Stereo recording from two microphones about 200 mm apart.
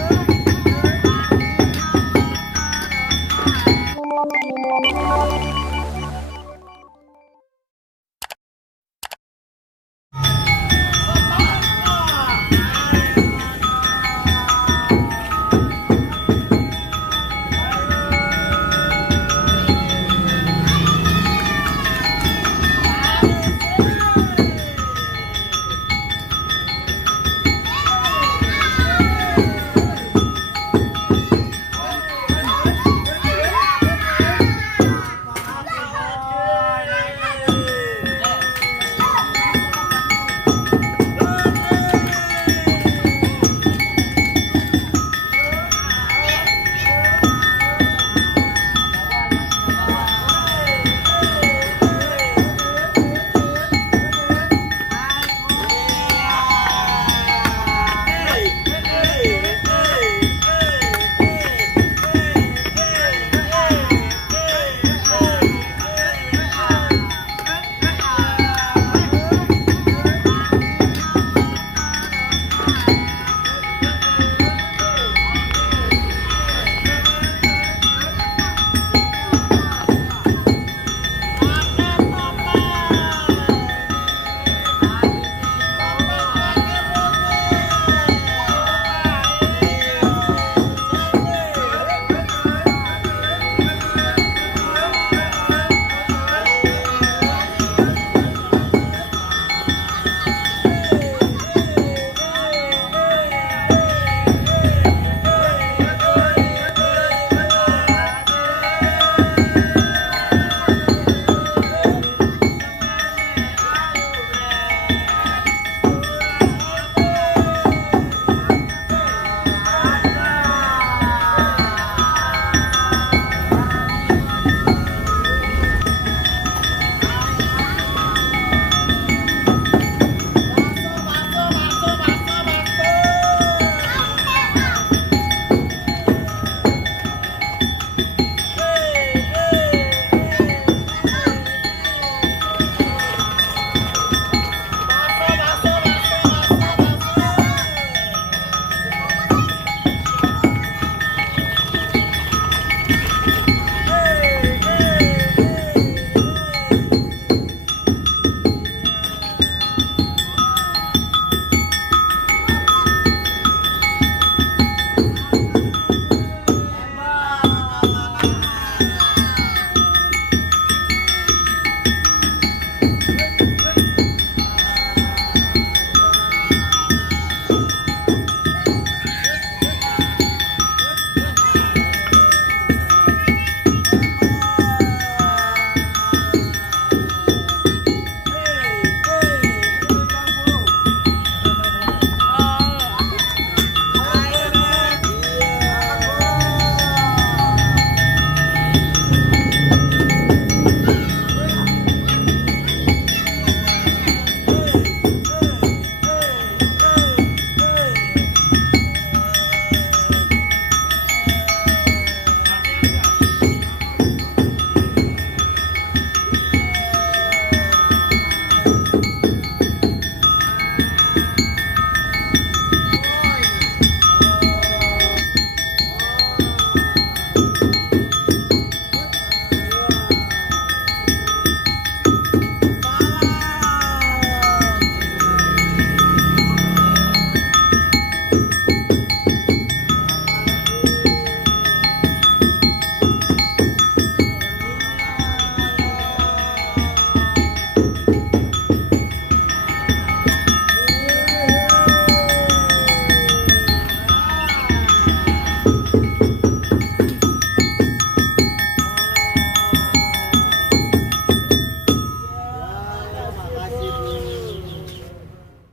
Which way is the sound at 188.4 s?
60° left (ahead or behind).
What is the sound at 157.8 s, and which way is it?
Music, 40° left (ahead or behind).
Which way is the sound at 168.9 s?
50° left (ahead or behind).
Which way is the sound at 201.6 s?
40° left (ahead or behind).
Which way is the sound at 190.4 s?
30° left (ahead or behind).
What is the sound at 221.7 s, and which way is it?
Music, 55° left (ahead or behind).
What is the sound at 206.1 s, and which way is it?
Music, 35° left (ahead or behind).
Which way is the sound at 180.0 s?
55° left (ahead or behind).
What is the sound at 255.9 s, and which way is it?
Music, 40° left (ahead or behind).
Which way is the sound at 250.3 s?
50° left (ahead or behind).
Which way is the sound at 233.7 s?
55° left (ahead or behind).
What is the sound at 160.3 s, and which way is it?
Glockenspiel, 25° left (ahead or behind).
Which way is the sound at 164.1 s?
25° left (ahead or behind).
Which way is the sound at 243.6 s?
45° left (ahead or behind).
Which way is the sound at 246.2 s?
45° left (ahead or behind).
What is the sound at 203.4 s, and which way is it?
Music, 35° left (ahead or behind).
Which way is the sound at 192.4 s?
Centre (ahead or behind).